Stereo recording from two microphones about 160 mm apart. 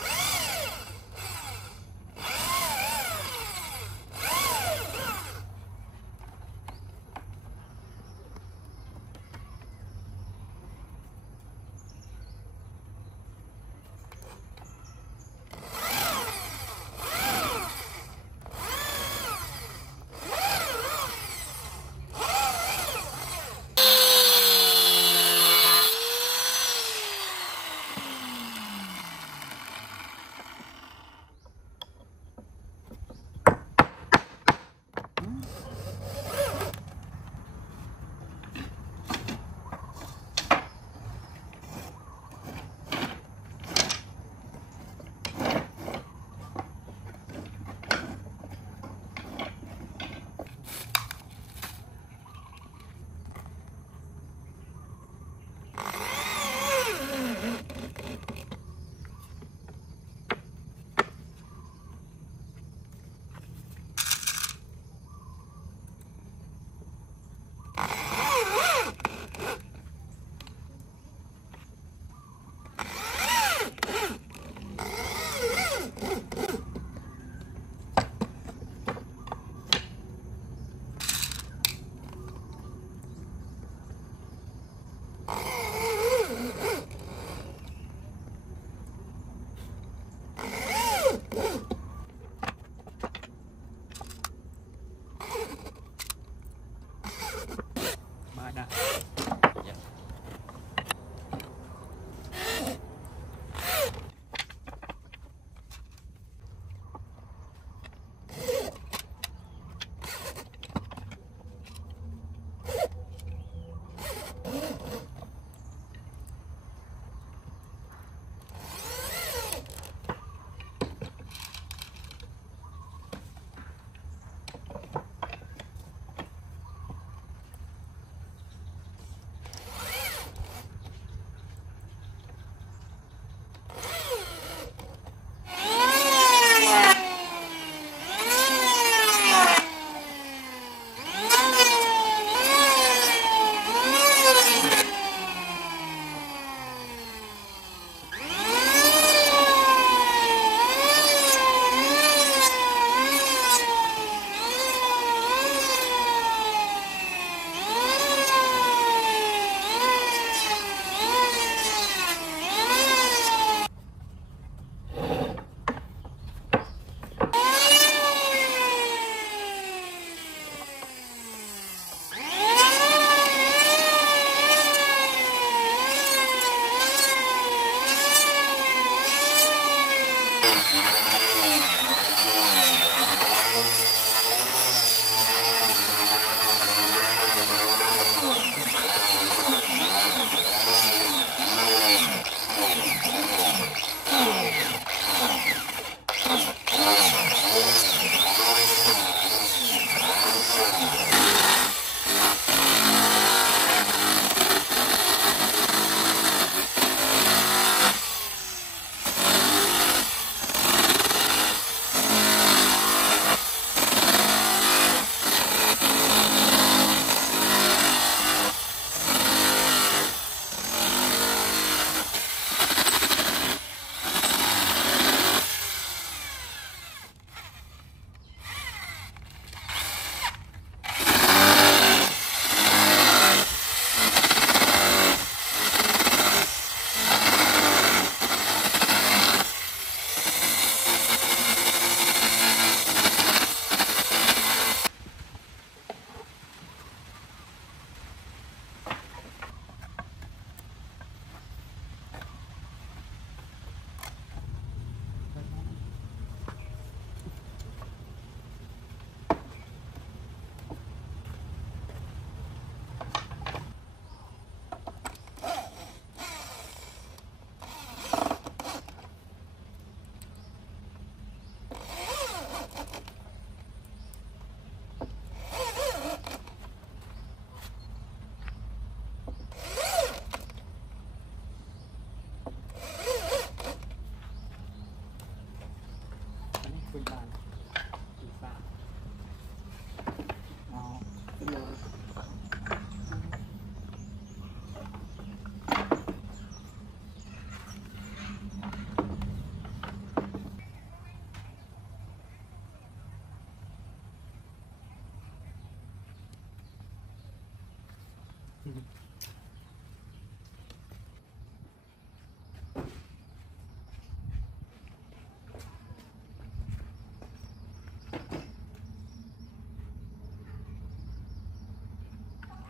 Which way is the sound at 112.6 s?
Centre (ahead or behind).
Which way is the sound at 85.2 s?
Centre (ahead or behind).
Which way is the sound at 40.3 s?
Centre (ahead or behind).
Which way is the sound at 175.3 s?
15° right (ahead or behind).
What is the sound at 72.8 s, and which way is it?
Drill, centre (ahead or behind).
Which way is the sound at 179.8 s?
20° right (ahead or behind).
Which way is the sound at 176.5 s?
15° right (ahead or behind).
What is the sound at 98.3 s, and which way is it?
Rub, 15° left (ahead or behind).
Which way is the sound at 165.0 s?
5° right (ahead or behind).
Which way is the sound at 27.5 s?
15° left (ahead or behind).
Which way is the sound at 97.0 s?
Centre (ahead or behind).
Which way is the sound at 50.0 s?
Centre (ahead or behind).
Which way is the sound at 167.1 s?
5° right (ahead or behind).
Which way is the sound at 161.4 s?
Centre (ahead or behind).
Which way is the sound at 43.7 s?
Centre (ahead or behind).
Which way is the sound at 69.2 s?
Centre (ahead or behind).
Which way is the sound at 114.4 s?
10° right (ahead or behind).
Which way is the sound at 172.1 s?
20° right (ahead or behind).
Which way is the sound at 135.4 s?
5° right (ahead or behind).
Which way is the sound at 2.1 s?
5° right (ahead or behind).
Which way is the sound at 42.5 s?
5° right (ahead or behind).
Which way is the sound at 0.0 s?
Centre (ahead or behind).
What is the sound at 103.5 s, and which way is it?
Zipper, centre (ahead or behind).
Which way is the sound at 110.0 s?
Centre (ahead or behind).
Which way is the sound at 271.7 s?
5° right (ahead or behind).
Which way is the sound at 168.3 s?
20° right (ahead or behind).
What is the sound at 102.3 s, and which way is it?
Gasp, centre (ahead or behind).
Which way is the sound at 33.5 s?
Centre (ahead or behind).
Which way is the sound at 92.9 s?
Centre (ahead or behind).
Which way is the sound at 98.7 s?
Centre (ahead or behind).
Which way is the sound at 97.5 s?
Centre (ahead or behind).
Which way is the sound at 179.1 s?
5° right (ahead or behind).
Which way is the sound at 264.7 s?
Centre (ahead or behind).